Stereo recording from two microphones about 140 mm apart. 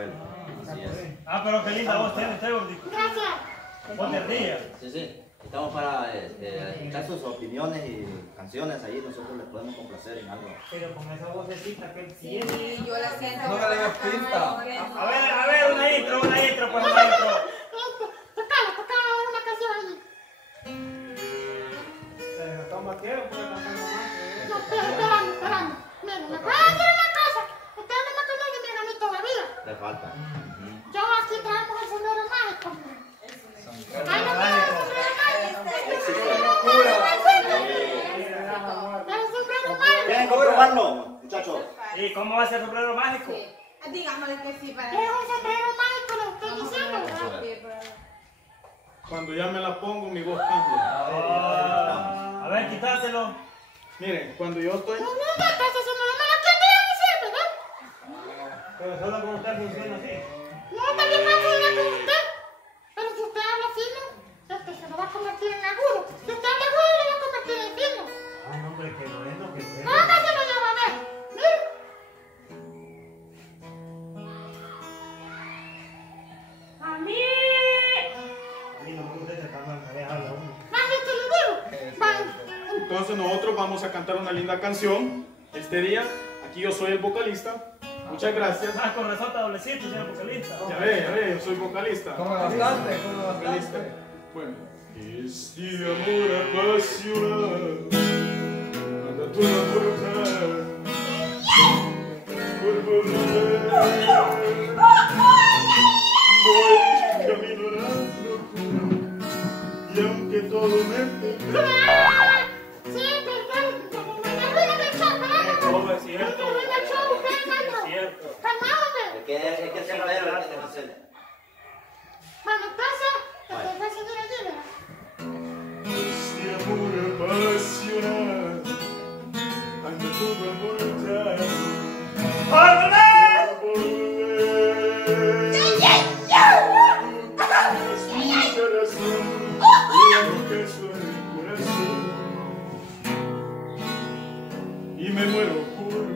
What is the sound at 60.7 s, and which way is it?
Children playing, centre (ahead or behind).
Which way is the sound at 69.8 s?
Centre (ahead or behind).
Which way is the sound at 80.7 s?
10° right (ahead or behind).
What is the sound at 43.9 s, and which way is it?
A woman's voice, 20° right (ahead or behind).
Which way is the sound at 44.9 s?
Centre (ahead or behind).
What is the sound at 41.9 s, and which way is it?
A man's voice, 25° left (ahead or behind).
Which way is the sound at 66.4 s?
Centre (ahead or behind).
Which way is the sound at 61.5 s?
Centre (ahead or behind).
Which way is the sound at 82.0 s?
Centre (ahead or behind).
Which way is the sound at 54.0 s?
Centre (ahead or behind).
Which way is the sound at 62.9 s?
Centre (ahead or behind).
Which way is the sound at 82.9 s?
Centre (ahead or behind).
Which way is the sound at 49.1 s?
Centre (ahead or behind).